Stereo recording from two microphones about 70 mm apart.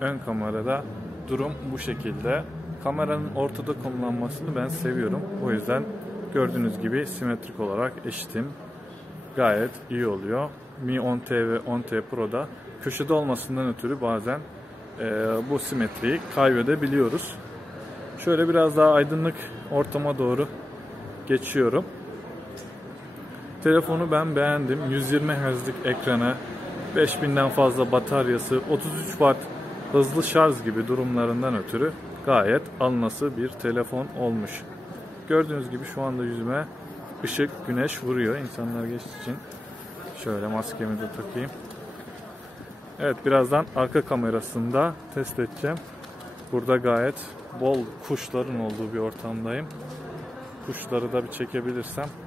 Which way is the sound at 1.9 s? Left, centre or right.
Centre.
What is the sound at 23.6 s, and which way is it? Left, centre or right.
A man's voice, right.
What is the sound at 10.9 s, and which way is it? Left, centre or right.
A man's voice, right.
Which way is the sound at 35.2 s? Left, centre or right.
Centre.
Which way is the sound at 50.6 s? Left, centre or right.
Right.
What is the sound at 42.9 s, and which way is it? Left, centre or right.
Speech, centre.